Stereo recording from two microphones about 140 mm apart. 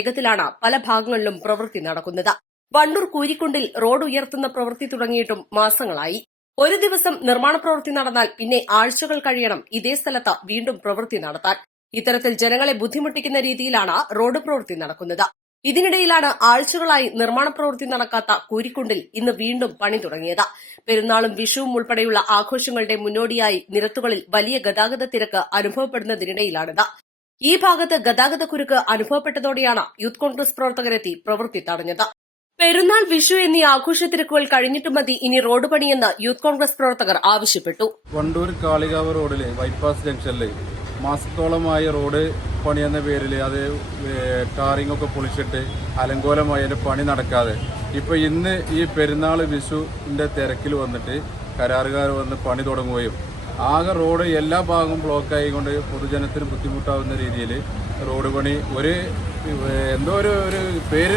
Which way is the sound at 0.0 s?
15° left (ahead or behind).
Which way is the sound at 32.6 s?
10° left (ahead or behind).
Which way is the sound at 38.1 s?
Centre (ahead or behind).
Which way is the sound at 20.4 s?
15° left (ahead or behind).